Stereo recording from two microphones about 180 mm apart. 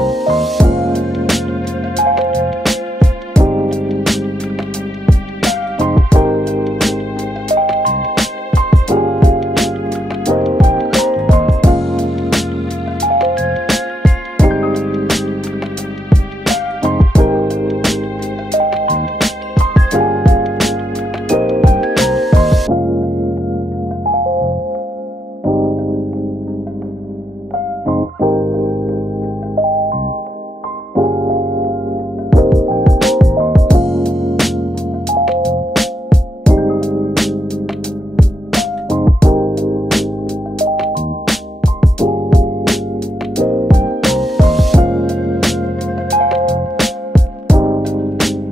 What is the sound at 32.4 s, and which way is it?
Music, centre (ahead or behind).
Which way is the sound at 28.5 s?
Centre (ahead or behind).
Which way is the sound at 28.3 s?
25° right (ahead or behind).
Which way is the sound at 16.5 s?
Centre (ahead or behind).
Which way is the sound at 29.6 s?
40° right (ahead or behind).